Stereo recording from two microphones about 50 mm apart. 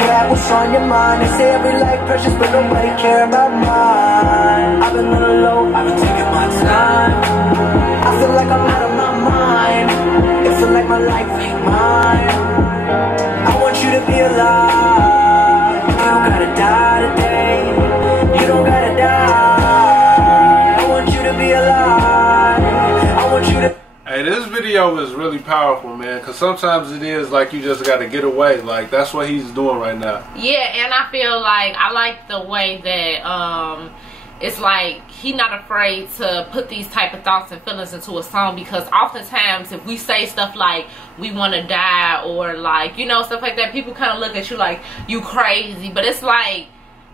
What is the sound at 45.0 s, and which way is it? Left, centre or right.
A man's voice, centre.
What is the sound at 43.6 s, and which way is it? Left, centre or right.
A woman's voice, left.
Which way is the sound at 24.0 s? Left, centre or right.
Centre.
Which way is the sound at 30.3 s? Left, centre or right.
Centre.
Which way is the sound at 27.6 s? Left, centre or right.
Centre.